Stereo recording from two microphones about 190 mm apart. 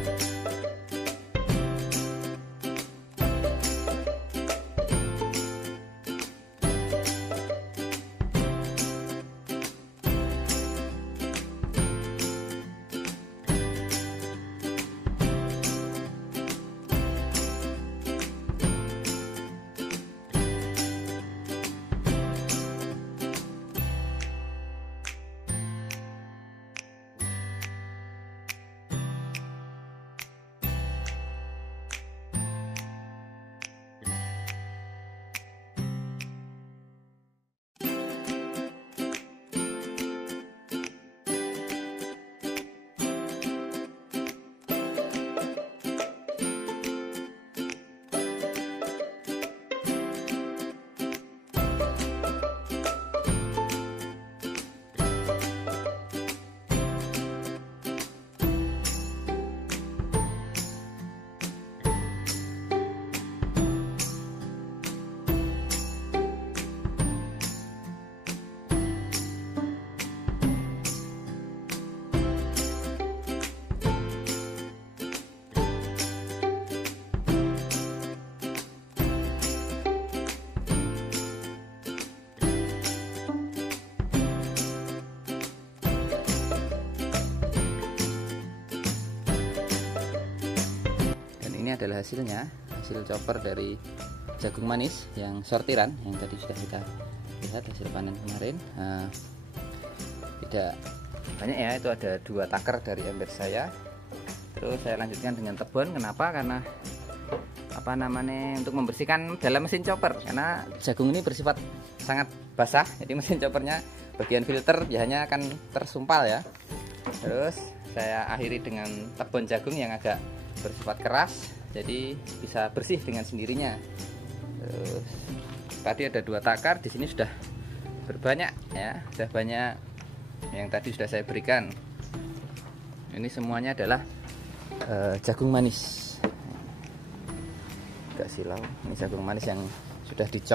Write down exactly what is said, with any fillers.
Ini adalah hasilnya, hasil chopper dari jagung manis yang sortiran yang tadi sudah kita lihat hasil panen kemarin. Nah, tidak banyak ya, itu ada dua taker dari ember saya. Terus saya lanjutkan dengan tebon. Kenapa? Karena apa namanya, untuk membersihkan dalam mesin chopper, karena jagung ini bersifat sangat basah, jadi mesin choppernya bagian filter biasanya akan tersumpal ya. Terus saya akhiri dengan tebon jagung yang agak bersifat keras, jadi bisa bersih dengan sendirinya. Terus tadi ada dua takar, di sini sudah berbanyak ya, sudah banyak yang tadi sudah saya berikan. Ini semuanya adalah uh, jagung manis. Gak silau, ini jagung manis yang sudah dicop.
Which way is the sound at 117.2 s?
15° right (ahead or behind).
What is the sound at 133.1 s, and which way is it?
Speech, centre (ahead or behind).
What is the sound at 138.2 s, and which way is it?
Speech, 10° right (ahead or behind).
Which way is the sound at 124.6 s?
Centre (ahead or behind).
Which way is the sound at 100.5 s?
25° right (ahead or behind).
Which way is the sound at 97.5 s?
30° right (ahead or behind).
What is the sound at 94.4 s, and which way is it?
Speech, 20° right (ahead or behind).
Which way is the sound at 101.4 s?
10° right (ahead or behind).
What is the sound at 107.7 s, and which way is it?
Speech, 10° right (ahead or behind).